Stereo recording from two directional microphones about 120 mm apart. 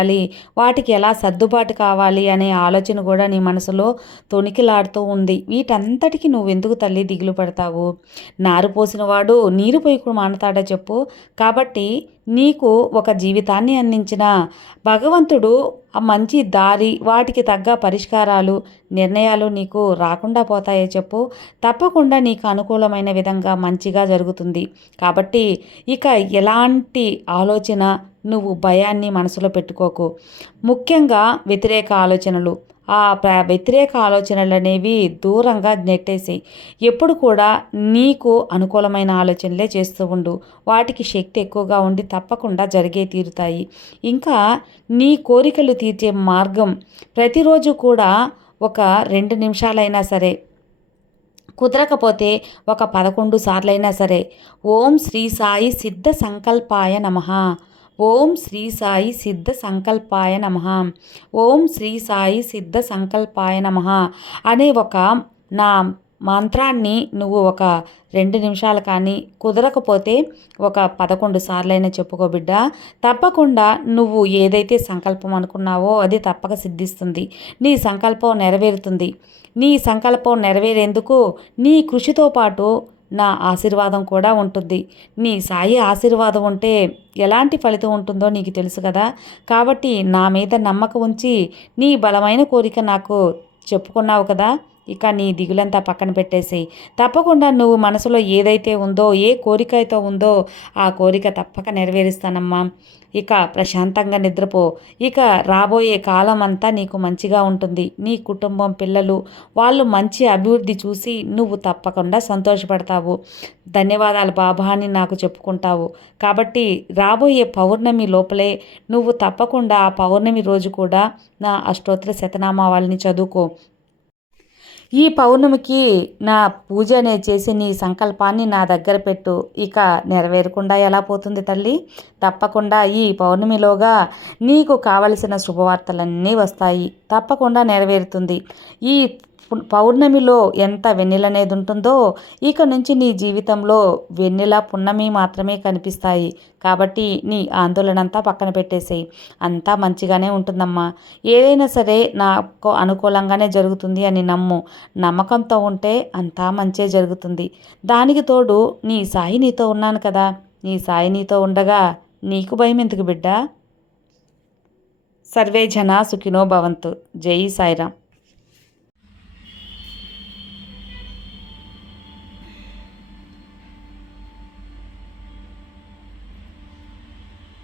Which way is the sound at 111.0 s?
50° left (ahead or behind).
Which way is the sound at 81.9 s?
45° left (ahead or behind).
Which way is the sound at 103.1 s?
55° left (ahead or behind).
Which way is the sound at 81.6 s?
25° left (ahead or behind).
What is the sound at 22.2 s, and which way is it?
Speech, 50° left (ahead or behind).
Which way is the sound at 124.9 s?
35° left (ahead or behind).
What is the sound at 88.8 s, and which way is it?
A woman's voice, 50° left (ahead or behind).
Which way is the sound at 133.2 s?
25° left (ahead or behind).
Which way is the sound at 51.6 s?
45° left (ahead or behind).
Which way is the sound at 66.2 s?
30° left (ahead or behind).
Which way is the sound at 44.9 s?
50° left (ahead or behind).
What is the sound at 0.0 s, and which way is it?
Speech, 45° left (ahead or behind).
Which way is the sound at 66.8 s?
50° left (ahead or behind).